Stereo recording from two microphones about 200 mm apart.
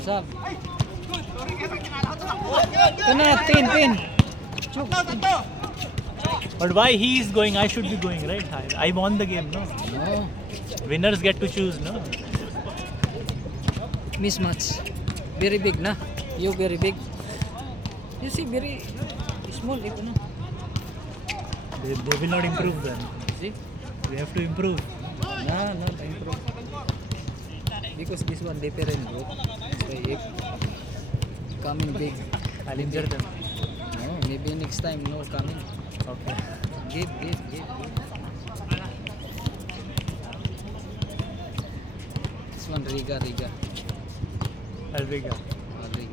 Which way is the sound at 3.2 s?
35° right (ahead or behind).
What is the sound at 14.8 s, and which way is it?
Basketball bounce, 65° right (ahead or behind).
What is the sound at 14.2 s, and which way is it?
Speech, 45° left (ahead or behind).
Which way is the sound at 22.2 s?
50° right (ahead or behind).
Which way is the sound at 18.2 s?
35° right (ahead or behind).